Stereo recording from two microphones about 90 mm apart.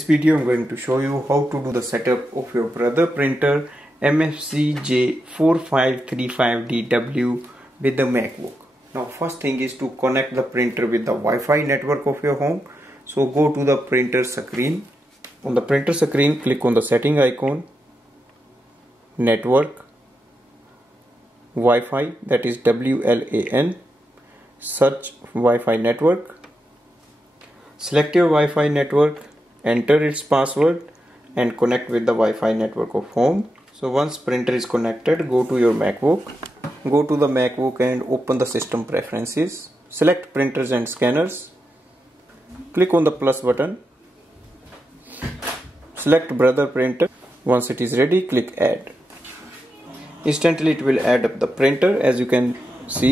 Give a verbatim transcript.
In this video I'm going to show you how to do the setup of your Brother printer M F C J four five three five D W with the MacBook. Now first thing is to connect the printer with the Wi-Fi network of your home. So go to the printer screen. On the printer screen, click on the setting icon, network, Wi-Fi, that is W L A N, search Wi-Fi network, select your Wi-Fi network, enter its password and connect with the Wi-Fi network of home. So once printer is connected, go to your MacBook, go to the MacBook and open the system preferences, select printers and scanners, click on the plus button, select Brother printer. Once it is ready, click add. Instantly it will add up the printer, as you can see.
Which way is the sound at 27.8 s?
5° right (ahead or behind).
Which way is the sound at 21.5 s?
20° right (ahead or behind).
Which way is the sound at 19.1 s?
20° right (ahead or behind).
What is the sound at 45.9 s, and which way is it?
Speech, 25° right (ahead or behind).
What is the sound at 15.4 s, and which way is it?
Speech, 10° right (ahead or behind).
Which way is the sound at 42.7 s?
20° right (ahead or behind).